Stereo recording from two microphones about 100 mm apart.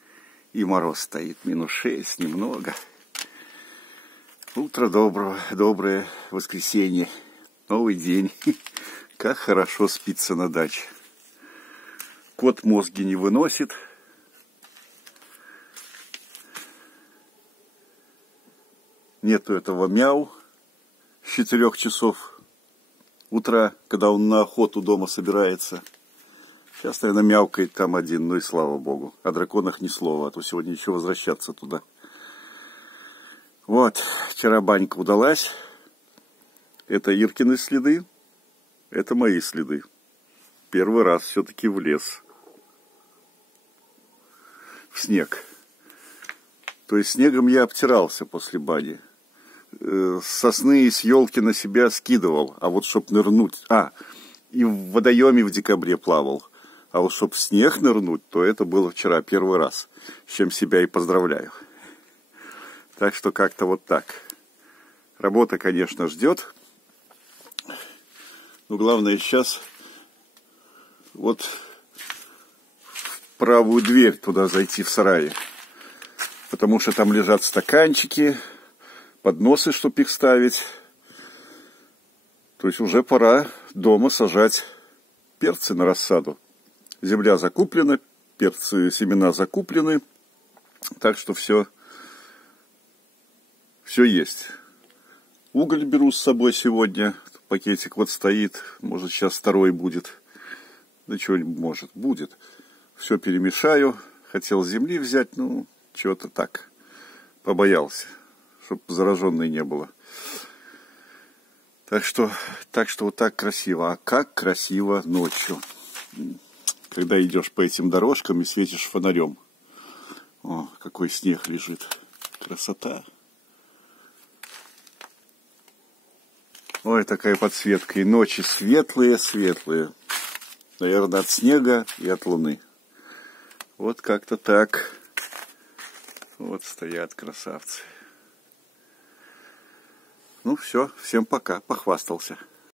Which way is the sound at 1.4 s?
15° left (ahead or behind).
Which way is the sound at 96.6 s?
30° left (ahead or behind).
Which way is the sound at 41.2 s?
15° right (ahead or behind).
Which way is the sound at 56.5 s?
25° left (ahead or behind).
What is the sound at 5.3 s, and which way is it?
Speech, 40° left (ahead or behind).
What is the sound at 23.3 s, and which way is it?
Speech, 40° left (ahead or behind).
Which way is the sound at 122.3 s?
65° left (ahead or behind).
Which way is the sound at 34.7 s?
45° left (ahead or behind).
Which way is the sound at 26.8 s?
30° left (ahead or behind).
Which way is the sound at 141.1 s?
Centre (ahead or behind).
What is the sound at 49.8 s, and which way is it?
Speech, 5° left (ahead or behind).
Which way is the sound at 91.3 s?
35° left (ahead or behind).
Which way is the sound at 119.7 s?
50° left (ahead or behind).